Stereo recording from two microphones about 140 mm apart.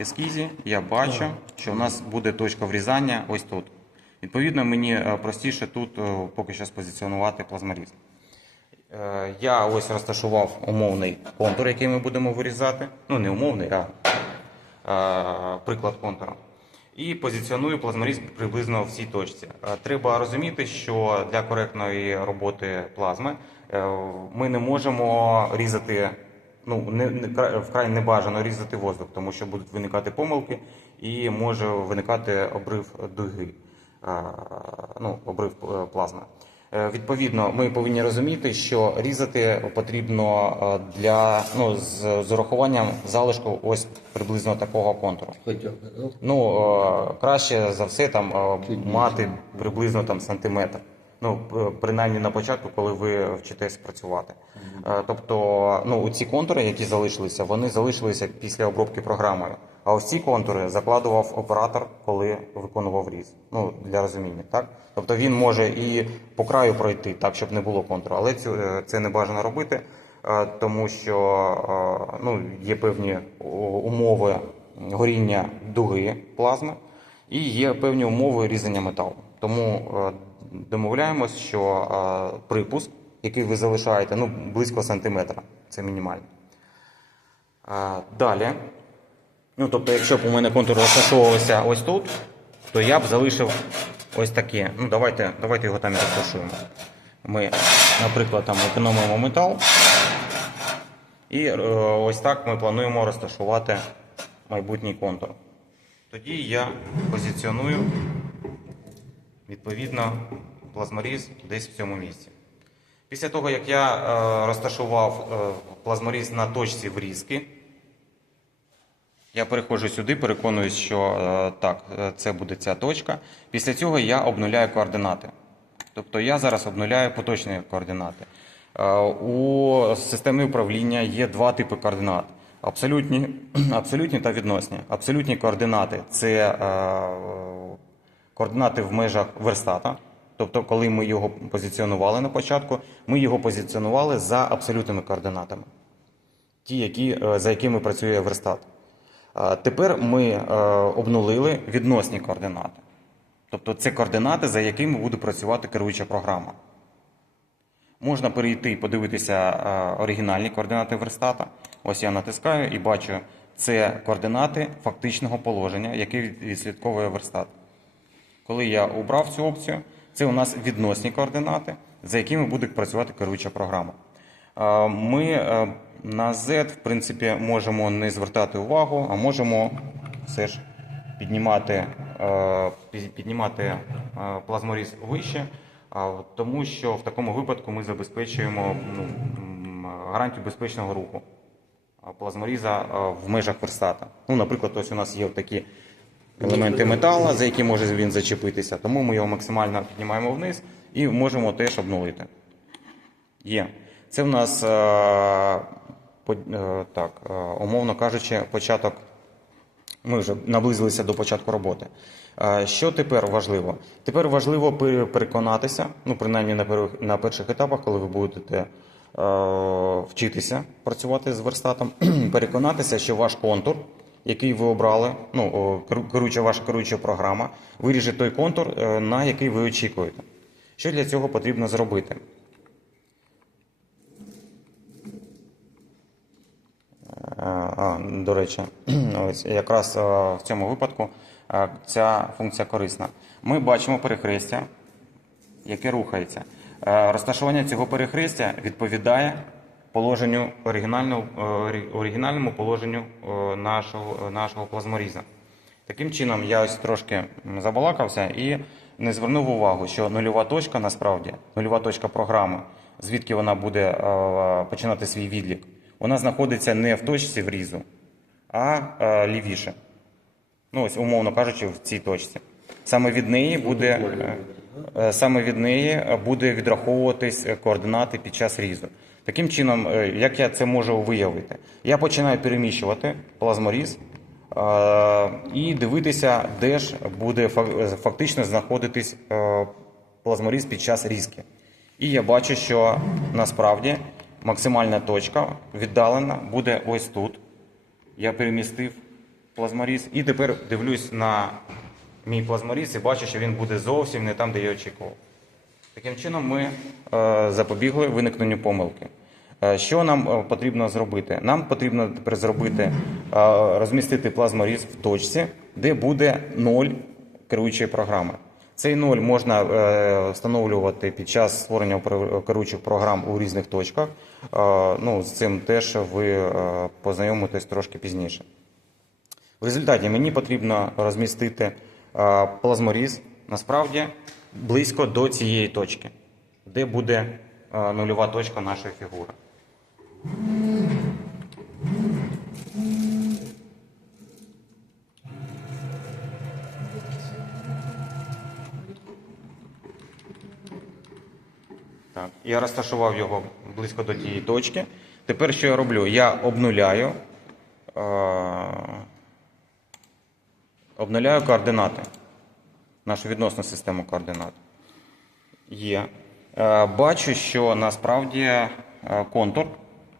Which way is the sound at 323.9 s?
20° right (ahead or behind).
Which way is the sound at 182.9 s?
10° right (ahead or behind).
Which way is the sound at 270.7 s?
20° right (ahead or behind).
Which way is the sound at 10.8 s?
15° right (ahead or behind).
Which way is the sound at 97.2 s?
30° right (ahead or behind).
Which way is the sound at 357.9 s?
10° right (ahead or behind).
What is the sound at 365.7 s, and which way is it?
Speech, 5° right (ahead or behind).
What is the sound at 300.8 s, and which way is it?
Speech, 5° right (ahead or behind).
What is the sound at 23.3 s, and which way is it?
A man's voice, 10° right (ahead or behind).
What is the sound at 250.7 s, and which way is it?
Speech, 10° right (ahead or behind).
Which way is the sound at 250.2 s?
30° right (ahead or behind).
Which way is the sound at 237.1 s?
35° right (ahead or behind).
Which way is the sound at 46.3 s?
30° right (ahead or behind).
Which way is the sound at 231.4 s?
25° right (ahead or behind).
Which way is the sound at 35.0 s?
20° right (ahead or behind).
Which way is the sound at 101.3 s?
25° right (ahead or behind).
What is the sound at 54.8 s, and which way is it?
Speech, 20° right (ahead or behind).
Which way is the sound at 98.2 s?
40° right (ahead or behind).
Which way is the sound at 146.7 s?
20° right (ahead or behind).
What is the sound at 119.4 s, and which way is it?
A man's voice, centre (ahead or behind).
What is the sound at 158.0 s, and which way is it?
Speech, 15° right (ahead or behind).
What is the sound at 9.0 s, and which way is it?
Speech, 5° right (ahead or behind).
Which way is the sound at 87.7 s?
10° right (ahead or behind).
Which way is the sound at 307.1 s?
10° right (ahead or behind).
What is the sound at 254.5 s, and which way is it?
Speech, 10° right (ahead or behind).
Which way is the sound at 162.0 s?
15° right (ahead or behind).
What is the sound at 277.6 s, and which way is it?
Speech, 15° right (ahead or behind).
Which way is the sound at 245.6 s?
15° right (ahead or behind).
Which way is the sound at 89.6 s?
20° right (ahead or behind).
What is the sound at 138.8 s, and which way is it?
A man's voice, 20° right (ahead or behind).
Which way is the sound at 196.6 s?
30° right (ahead or behind).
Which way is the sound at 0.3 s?
20° right (ahead or behind).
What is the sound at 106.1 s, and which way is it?
Speech, centre (ahead or behind).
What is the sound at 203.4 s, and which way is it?
A man's voice, 15° right (ahead or behind).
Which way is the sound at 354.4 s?
20° right (ahead or behind).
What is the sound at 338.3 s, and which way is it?
A man's voice, 5° right (ahead or behind).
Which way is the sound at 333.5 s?
10° right (ahead or behind).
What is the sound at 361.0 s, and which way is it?
Speech, 15° right (ahead or behind).